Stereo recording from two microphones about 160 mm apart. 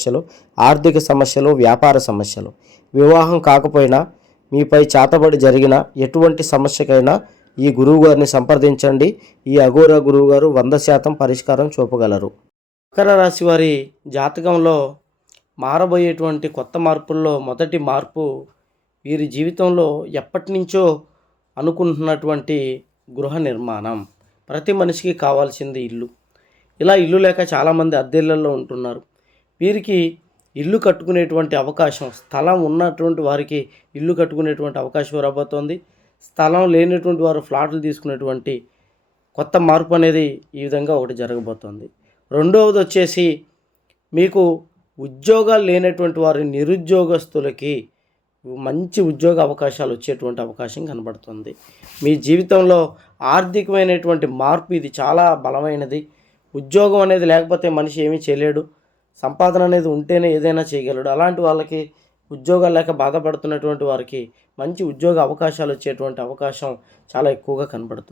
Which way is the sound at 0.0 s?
20° left (ahead or behind).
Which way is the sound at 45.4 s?
5° left (ahead or behind).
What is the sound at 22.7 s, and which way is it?
Speech, 5° left (ahead or behind).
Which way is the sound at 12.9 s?
10° left (ahead or behind).